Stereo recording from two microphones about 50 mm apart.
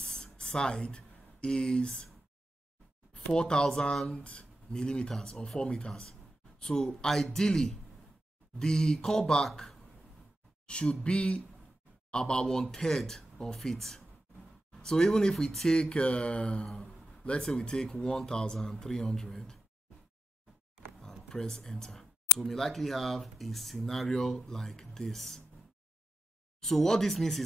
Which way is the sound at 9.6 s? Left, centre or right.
Centre.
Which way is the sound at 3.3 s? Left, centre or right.
Centre.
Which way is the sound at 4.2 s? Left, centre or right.
Left.